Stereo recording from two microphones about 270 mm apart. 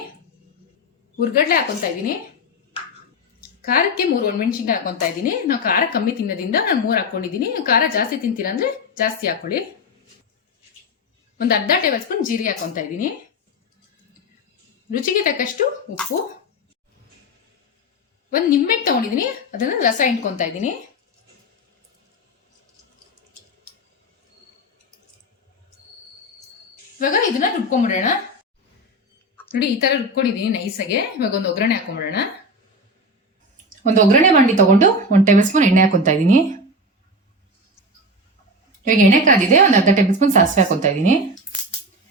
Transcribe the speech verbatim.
ಹುರ್ಗಡ್ಲೆ ಹಾಕೊತಾ ಇದ್ದೀನಿ. ಖಾರಕ್ಕೆ ಮೂರು ಒಣಮೆಣಸಿನ್ಕಾಯಿ ಹಾಕೊತಾ ಇದ್ದೀನಿ. ನಾವು ಖಾರ ಕಮ್ಮಿ ತಿನ್ನೋದ್ರಿಂದ ನಾನು ಮೂರು ಹಾಕೊಂಡಿದ್ದೀನಿ. ಖಾರ ಜಾಸ್ತಿ ತಿಂತೀರಾ ಅಂದರೆ ಜಾಸ್ತಿ ಹಾಕೊಳ್ಳಿ. ಒಂದು ಅರ್ಧ ಟೇಬಲ್ ಸ್ಪೂನ್ ಜೀರಿಗೆ ಹಾಕೊತಾ ಇದ್ದೀನಿ. ರುಚಿಗೆ ತಕ್ಕಷ್ಟು ಉಪ್ಪು. ಒಂದು ನಿಂಬೆಹಣ್ಣು ತಗೊಂಡಿದ್ದೀನಿ, ಅದನ್ನು ರಸ ಹಿಂಡ್ಕೊತಾ ಇದ್ದೀನಿ. ಇವಾಗ ಇದನ್ನ ರುಬ್ಕೊಂಡ್ಬಿಡೋಣ. ನೋಡಿ ಈ ತರ ರುಬ್ಕೊಂಡಿದ್ದೀನಿ ನೈಸಾಗೆ. ಇವಾಗ ಒಂದು ಒಗ್ಗರಣೆ ಹಾಕೊಂಡ್ಬಿಡೋಣ. ಒಂದು ಒಗ್ಗರಣೆ ಬಾಂಡ್ಲಿ ತಗೊಂಡು ಒಂದು ಟೇಬಲ್ ಸ್ಪೂನ್ ಎಣ್ಣೆ ಹಾಕೊತಾ ಇದ್ದೀನಿ. ಇವಾಗ ಎಣ್ಣೆ ಕಾದಿದೆ, ಒಂದು ಅರ್ಧ ಟೇಬಲ್ ಸ್ಪೂನ್ ಸಾಸಿವೆ ಹಾಕೊತಾ ಇದ್ದೀನಿ.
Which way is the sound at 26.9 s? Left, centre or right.
Left.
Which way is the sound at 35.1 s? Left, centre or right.
Right.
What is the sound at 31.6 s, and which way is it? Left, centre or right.
Speech, left.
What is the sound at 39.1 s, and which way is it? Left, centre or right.
A woman's voice, right.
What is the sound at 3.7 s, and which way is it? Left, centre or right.
A woman's voice, left.